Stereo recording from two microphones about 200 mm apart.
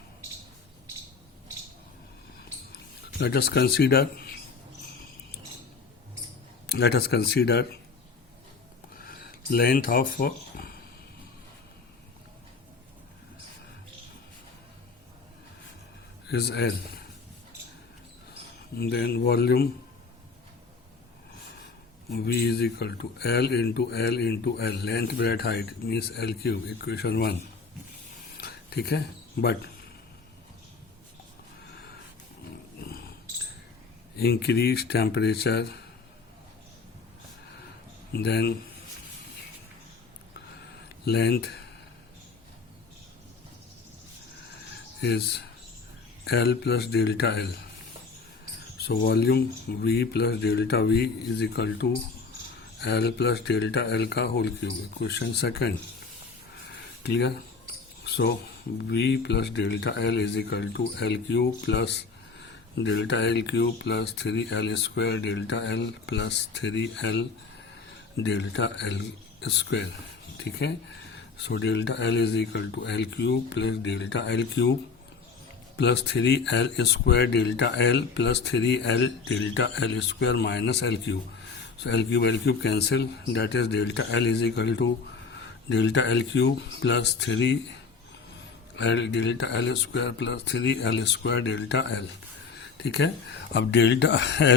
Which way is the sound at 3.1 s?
55° left (ahead or behind).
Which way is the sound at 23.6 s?
55° left (ahead or behind).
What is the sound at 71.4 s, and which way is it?
Speech, 60° left (ahead or behind).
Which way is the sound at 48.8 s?
50° left (ahead or behind).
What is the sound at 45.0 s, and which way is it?
Speech, 55° left (ahead or behind).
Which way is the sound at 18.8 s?
50° left (ahead or behind).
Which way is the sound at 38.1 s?
55° left (ahead or behind).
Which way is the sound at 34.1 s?
50° left (ahead or behind).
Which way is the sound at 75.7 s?
60° left (ahead or behind).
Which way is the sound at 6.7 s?
55° left (ahead or behind).